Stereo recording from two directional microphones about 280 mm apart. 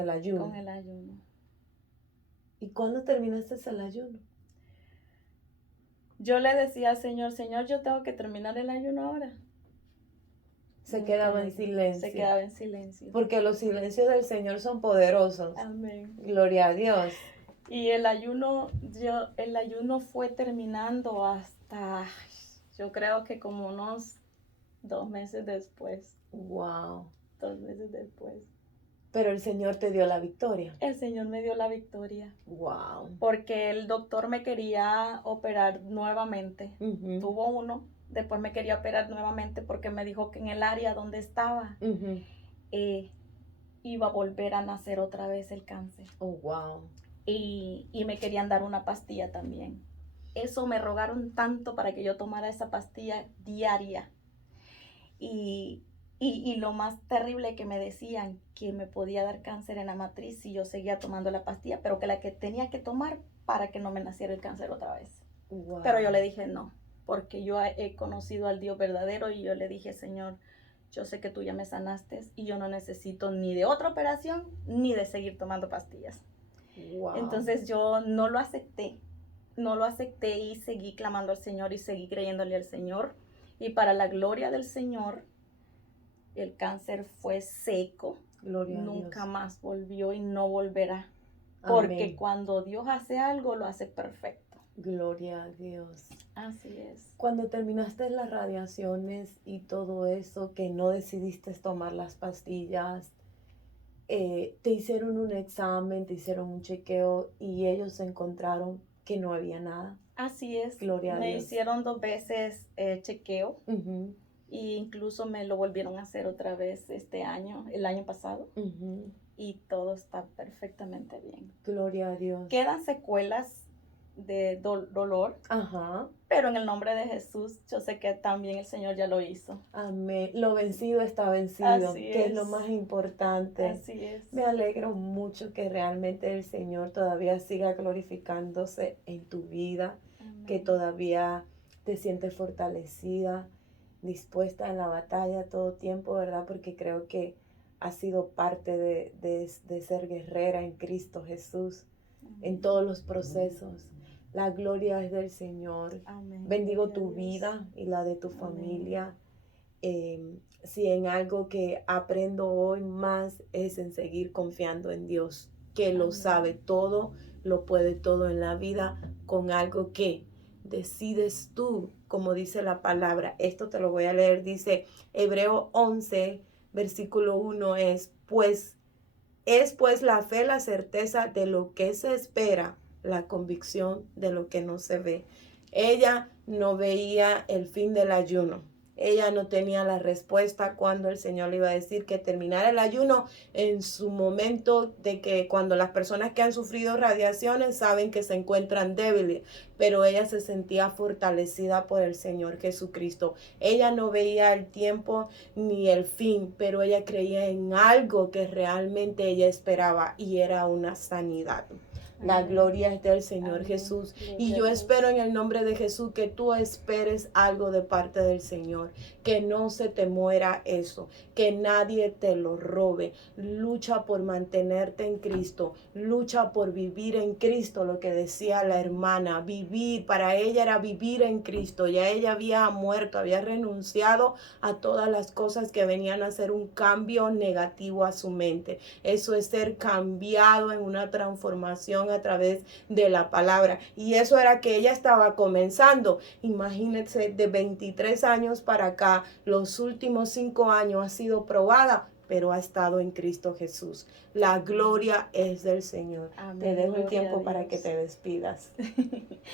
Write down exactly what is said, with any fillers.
el ayuno. Con el ayuno. ¿Y cuándo terminaste el ayuno? Yo le decía al Señor, Señor, yo tengo que terminar el ayuno ahora. Se quedaba en silencio. Se quedaba en silencio. Porque los silencios del Señor son poderosos. Amén. Gloria a Dios. Y el ayuno, yo, el ayuno fue terminando hasta, yo creo que como unos dos meses después. Wow. Dos meses después. Pero el Señor te dio la victoria. El Señor me dio la victoria. Wow. Porque el doctor me quería operar nuevamente. Uh-huh. Tuvo uno, después me quería operar nuevamente porque me dijo que en el área donde estaba uh-huh. eh, iba a volver a nacer otra vez el cáncer. Oh, wow. Y, y me querían dar una pastilla también. Eso me rogaron tanto para que yo tomara esa pastilla diaria. Y... Y, y lo más terrible que me decían que me podía dar cáncer en la matriz si yo seguía tomando la pastilla, pero que la que tenía que tomar para que no me naciera el cáncer otra vez. Wow. Pero yo le dije no, porque yo he conocido al Dios verdadero y yo le dije, Señor, yo sé que tú ya me sanaste y yo no necesito ni de otra operación ni de seguir tomando pastillas. Wow. Entonces yo no lo acepté, no lo acepté y seguí clamando al Señor y seguí creyéndole al Señor. Y para la gloria del Señor, el cáncer fue seco, Gloria nunca más volvió y no volverá. Amén. Porque cuando Dios hace algo, lo hace perfecto. Gloria a Dios. Así es. Cuando terminaste las radiaciones y todo eso, que no decidiste tomar las pastillas, eh, te hicieron un examen, te hicieron un chequeo y ellos encontraron que no había nada. Así es. Gloria a Dios. Me hicieron dos veces eh, chequeo. Uh-huh. Y incluso me lo volvieron a hacer otra vez este año, el año pasado. Uh-huh. Y todo está perfectamente bien. Gloria a Dios. Quedan secuelas de do- dolor. Ajá. Pero en el nombre de Jesús, yo sé que también el Señor ya lo hizo. Amén. Lo vencido está vencido. Así que es. es lo más importante. Así es. Me alegro mucho que realmente el Señor todavía siga glorificándose en tu vida. Amén. Que todavía te sientes fortalecida, dispuesta en la batalla todo tiempo, ¿verdad? Porque creo que ha sido parte de, de, de ser guerrera en Cristo Jesús, Amén. En todos los procesos. La gloria es del Señor. Amén. Bendigo gloria tu vida y la de tu Amén. Familia. Eh, si en algo que aprendo hoy más es en seguir confiando en Dios, que Amén. Lo sabe todo, lo puede todo en la vida, con algo que decides tú, como dice la palabra. Esto te lo voy a leer, dice Hebreo once, versículo uno, es pues, es pues la fe, la certeza de lo que se espera, la convicción de lo que no se ve. Ella no veía el fin del ayuno. Ella no tenía la respuesta cuando el Señor le iba a decir que terminara el ayuno en su momento de que cuando las personas que han sufrido radiaciones saben que se encuentran débiles, pero ella se sentía fortalecida por el Señor Jesucristo. Ella no veía el tiempo ni el fin, pero ella creía en algo que realmente ella esperaba y era una sanidad. La gloria es del Señor Amén. Jesús. Y yo espero en el nombre de Jesús que tú esperes algo de parte del Señor. Que no se te muera eso. Que nadie te lo robe. Lucha por mantenerte en Cristo. Lucha por vivir en Cristo, lo que decía la hermana. Vivir, para ella era vivir en Cristo. Ya ella había muerto, había renunciado a todas las cosas que venían a hacer un cambio negativo a su mente. Eso es ser cambiado en una transformación a través de la palabra, y eso era que ella estaba comenzando. Imagínense, de veintitrés años para acá, los últimos cinco años ha sido probada, pero ha estado en Cristo Jesús. La gloria es del Señor. Amén. Te dejo el tiempo para que te despidas.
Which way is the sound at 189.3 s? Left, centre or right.
Right.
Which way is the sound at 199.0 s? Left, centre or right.
Centre.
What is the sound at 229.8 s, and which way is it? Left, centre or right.
Speech, centre.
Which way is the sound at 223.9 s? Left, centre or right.
Centre.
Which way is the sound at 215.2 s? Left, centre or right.
Centre.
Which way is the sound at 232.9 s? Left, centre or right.
Centre.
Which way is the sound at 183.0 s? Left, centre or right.
Right.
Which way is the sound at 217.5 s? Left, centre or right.
Centre.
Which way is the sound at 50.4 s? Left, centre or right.
Centre.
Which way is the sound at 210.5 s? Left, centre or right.
Right.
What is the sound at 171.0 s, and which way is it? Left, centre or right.
Speech, centre.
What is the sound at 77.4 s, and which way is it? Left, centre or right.
A woman's voice, centre.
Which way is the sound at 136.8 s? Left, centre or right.
Centre.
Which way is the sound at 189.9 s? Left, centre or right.
Centre.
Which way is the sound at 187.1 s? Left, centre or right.
Right.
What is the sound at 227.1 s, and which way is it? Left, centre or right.
Speech, centre.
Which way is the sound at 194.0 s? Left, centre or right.
Right.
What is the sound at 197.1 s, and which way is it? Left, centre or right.
Speech, right.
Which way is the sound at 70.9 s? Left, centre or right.
Centre.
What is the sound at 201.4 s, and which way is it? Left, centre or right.
Speech, right.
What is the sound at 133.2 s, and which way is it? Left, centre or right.
Speech, right.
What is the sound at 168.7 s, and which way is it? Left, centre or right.
Speech, right.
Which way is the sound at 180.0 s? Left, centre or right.
Right.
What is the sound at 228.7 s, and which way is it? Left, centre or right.
Speech, right.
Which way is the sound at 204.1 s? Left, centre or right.
Right.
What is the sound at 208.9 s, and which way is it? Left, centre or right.
Speech, centre.